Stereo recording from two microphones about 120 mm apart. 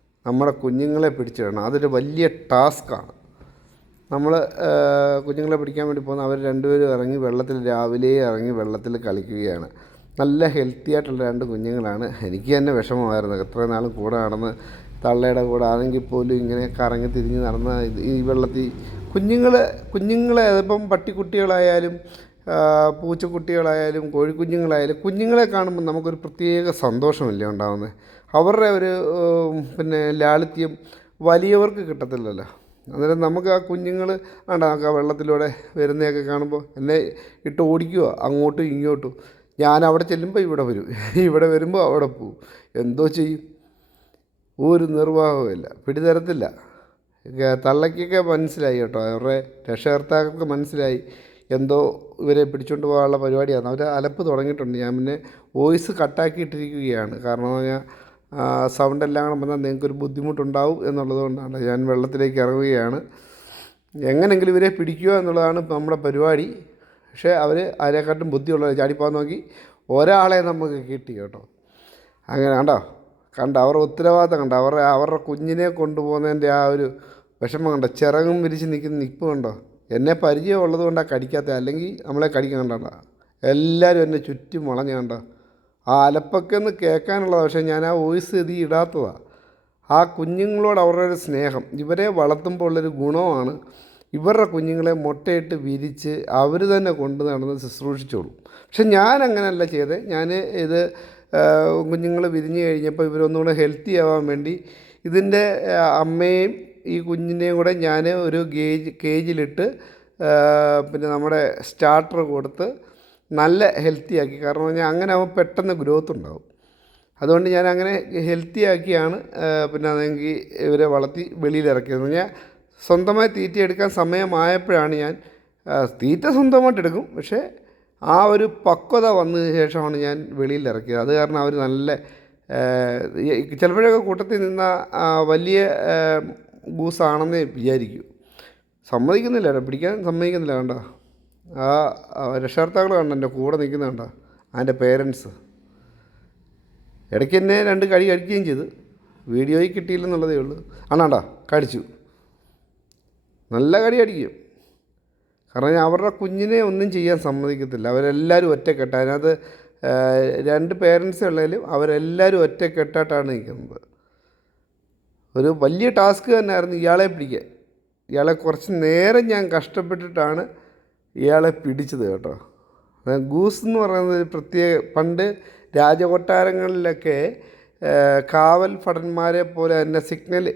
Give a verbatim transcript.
നമ്മുടെ കുഞ്ഞുങ്ങളെ പിടിച്ചിടണം. അതൊരു വലിയ ടാസ്ക്കാണ്. നമ്മൾ കുഞ്ഞുങ്ങളെ പിടിക്കാൻ വേണ്ടി പോകുന്ന അവർ രണ്ടുപേരും ഇറങ്ങി വെള്ളത്തിൽ രാവിലെ ഇറങ്ങി വെള്ളത്തിൽ കളിക്കുകയാണ്. നല്ല ഹെൽത്തി ആയിട്ടുള്ള രണ്ട് കുഞ്ഞുങ്ങളാണ്. എനിക്ക് തന്നെ വിഷമമായിരുന്നു. എത്ര നാളും കൂടെ നടന്ന് തള്ളയുടെ കൂടെ ആണെങ്കിൽ പോലും ഇങ്ങനെ കറങ്ങി തിരിഞ്ഞ് നടന്ന ഈ വെള്ളത്തിൽ കുഞ്ഞുങ്ങൾ കുഞ്ഞുങ്ങളെ അതിപ്പം പട്ടിക്കുട്ടികളായാലും പൂച്ചക്കുട്ടികളായാലും കോഴിക്കുഞ്ഞുങ്ങളായാലും കുഞ്ഞുങ്ങളെ കാണുമ്പോൾ നമുക്കൊരു പ്രത്യേക സന്തോഷമല്ലേ ഉണ്ടാകുന്നത്. അവരുടെ ഒരു പിന്നെ ലാളിത്യം വലിയവർക്ക് കിട്ടത്തില്ലല്ലോ. അന്നേരം നമുക്ക് ആ കുഞ്ഞുങ്ങൾ ആണ്ടാ വെള്ളത്തിലൂടെ വരുന്നതൊക്കെ കാണുമ്പോൾ എന്നെ ഇട്ട് ഓടിക്കുക അങ്ങോട്ടും ഇങ്ങോട്ടും. ഞാൻ അവിടെ ചെല്ലുമ്പോൾ ഇവിടെ വരും, ഇവിടെ വരുമ്പോൾ അവിടെ പോവും. എന്തോ ചെയ്യും? ഒരു നിർവാഹവുമില്ല, പിടിതരത്തില്ല. തള്ളയ്ക്കൊക്കെ മനസ്സിലായി കേട്ടോ, അവരുടെ രക്ഷകർത്താക്കൾക്ക് മനസ്സിലായി എന്തോ ഇവരെ പിടിച്ചുകൊണ്ട് പോകാനുള്ള പരിപാടിയാണ്. അവർ അലപ്പ് തുടങ്ങിയിട്ടുണ്ട്. ഞാൻ പിന്നെ വോയിസ് കട്ടാക്കിയിട്ടിരിക്കുകയാണ്. കാരണം എന്ന് പറഞ്ഞാൽ സൗണ്ട് എല്ലാം കൂടെ വന്നാൽ നിങ്ങൾക്കൊരു ബുദ്ധിമുട്ടുണ്ടാവും എന്നുള്ളത് കൊണ്ടാണ് ഞാൻ വെള്ളത്തിലേക്ക് ഇറങ്ങുകയാണ്. എങ്ങനെയെങ്കിലും ഇവരെ പിടിക്കുക എന്നുള്ളതാണ് നമ്മുടെ പരിപാടി. പക്ഷേ അവർ അതിനെക്കാട്ടും ബുദ്ധിയുള്ളത് ചാടിപ്പോകാൻ നോക്കി ഒരാളെ നമുക്ക് കിട്ടി കേട്ടോ. അങ്ങനെ കണ്ടോ കണ്ട അവരുടെ ഉത്തരവാദിത്തം കണ്ടോ, അവരുടെ അവരുടെ കുഞ്ഞിനെ കൊണ്ടുപോകുന്നതിൻ്റെ ആ ഒരു വിഷമം കണ്ടോ. ചിറകും വിരിച്ച് നിൽക്കുന്ന നിൽപ്പ് കണ്ടോ. എന്നെ പരിചയമുള്ളത് കൊണ്ടാണ് കടിക്കാത്തത്, അല്ലെങ്കിൽ നമ്മളെ കടിക്കാൻ കണ്ടോ. എല്ലാവരും എന്നെ ചുറ്റും വളഞ്ഞ കണ്ടോ. ആ അലപ്പൊക്കെ ഒന്ന് കേൾക്കാനുള്ളതാണ്. പക്ഷേ ഞാൻ ആ വോയിസ് എതി ഇടാത്തതാണ്. ആ കുഞ്ഞുങ്ങളോട് അവരുടെ ഒരു സ്നേഹം, ഇവരെ വളർത്തുമ്പോൾ ഉള്ളൊരു ഗുണമാണ്. ഇവരുടെ കുഞ്ഞുങ്ങളെ മുട്ടയിട്ട് വിരിച്ച് അവർ തന്നെ കൊണ്ടു നടന്ന് ശുശ്രൂഷിച്ചോളും. പക്ഷെ ഞാൻ അങ്ങനെയല്ല ചെയ്തത്. ഞാൻ ഇത് കുഞ്ഞുങ്ങൾ വിരിഞ്ഞ് കഴിഞ്ഞപ്പോൾ ഇവരൊന്നുകൂടെ ഹെൽത്തി ആവാൻ വേണ്ടി ഇതിൻ്റെ അമ്മയും ഈ കുഞ്ഞിനെയും കൂടെ ഞാൻ ഒരു ഗേജ് കേജിലിട്ട് പിന്നെ നമ്മുടെ സ്റ്റാർട്ടർ കൊടുത്ത് നല്ല ഹെൽത്തി ആക്കി. കാരണം പറഞ്ഞാൽ അങ്ങനെ ആകുമ്പോൾ പെട്ടെന്ന് ഗ്രോത്ത് ഉണ്ടാവും. അതുകൊണ്ട് ഞാൻ അങ്ങനെ ഹെൽത്തി ആക്കിയാണ് പിന്നെ അതെങ്കിൽ ഇവരെ വളർത്തി വെളിയിലിറക്കിയത്. പറഞ്ഞാൽ സ്വന്തമായി തീറ്റ എടുക്കാൻ സമയമായപ്പോഴാണ് ഞാൻ തീറ്റ സ്വന്തമായിട്ട് എടുക്കും. പക്ഷേ ആ ഒരു പക്വത വന്നതിന് ശേഷമാണ് ഞാൻ വെളിയിലിറക്കിയത്. അത് കാരണം അവർ നല്ല ചിലപ്പോഴൊക്കെ കൂട്ടത്തിൽ നിന്ന വലിയ ഗൂസാണെന്നേ വിചാരിക്കും. സമ്മതിക്കുന്നില്ല കേട്ടോ, പിടിക്കാൻ സമ്മതിക്കുന്നില്ല. കണ്ടോ ആ രക്ഷകർത്താക്കൾ കണ്ടോ എൻ്റെ കൂടെ നിൽക്കുന്ന കണ്ടോ, അതിൻ്റെ പേരൻസ്. ഇടയ്ക്ക് എന്നെ രണ്ട് കടി കഴിക്കുകയും ചെയ്തു. വീഡിയോയിൽ കിട്ടിയില്ലെന്നുള്ളതേ ഉള്ളൂ. ആണാണ്ടാ കടിച്ചു, നല്ല കടി അടിക്കും. കാരണം അവരുടെ കുഞ്ഞിനെ ഒന്നും ചെയ്യാൻ സമ്മതിക്കത്തില്ല. അവരെല്ലാവരും ഒറ്റക്കെട്ട്. അതിനകത്ത് രണ്ട് പേരൻസ് ഉള്ളതിലും അവരെല്ലാവരും ഒറ്റക്കെട്ടായിട്ടാണ് നിൽക്കുന്നത്. ഒരു വലിയ ടാസ്ക് തന്നെയായിരുന്നു ഇയാളെ പിടിക്കാൻ. ഇയാളെ കുറച്ച് നേരം ഞാൻ കഷ്ടപ്പെട്ടിട്ടാണ് ഇയാളെ പിടിച്ചത് കേട്ടോ. ഗൂസ് എന്ന് പറയുന്നത് പ്രത്യേക, പണ്ട് രാജകൊട്ടാരങ്ങളിലൊക്കെ കാവൽ ഭടന്മാരെ പോലെ തന്നെ സിഗ്നൽ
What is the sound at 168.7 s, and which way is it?
A man's voice, 10° left (ahead or behind).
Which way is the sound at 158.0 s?
10° left (ahead or behind).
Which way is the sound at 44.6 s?
10° left (ahead or behind).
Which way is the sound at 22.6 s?
5° left (ahead or behind).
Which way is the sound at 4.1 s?
10° left (ahead or behind).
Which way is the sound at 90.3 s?
15° left (ahead or behind).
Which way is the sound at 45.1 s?
10° left (ahead or behind).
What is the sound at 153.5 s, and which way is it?
A man's voice, 15° left (ahead or behind).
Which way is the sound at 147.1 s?
10° left (ahead or behind).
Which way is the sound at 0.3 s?
15° left (ahead or behind).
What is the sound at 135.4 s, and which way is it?
A man's voice, 10° left (ahead or behind).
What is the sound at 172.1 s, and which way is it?
A man's voice, 15° left (ahead or behind).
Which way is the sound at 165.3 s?
15° left (ahead or behind).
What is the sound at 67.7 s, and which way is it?
A man's voice, 15° left (ahead or behind).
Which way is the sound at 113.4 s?
10° left (ahead or behind).